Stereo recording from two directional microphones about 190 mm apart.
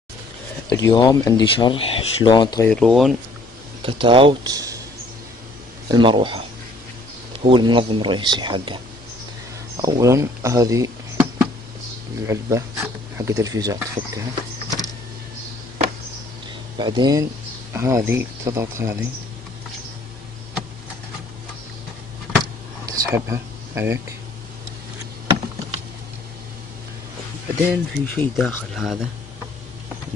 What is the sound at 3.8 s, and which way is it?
Speech, 25° right (ahead or behind).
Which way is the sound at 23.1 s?
10° right (ahead or behind).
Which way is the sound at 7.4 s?
25° right (ahead or behind).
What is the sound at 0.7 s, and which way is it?
Speech, 20° left (ahead or behind).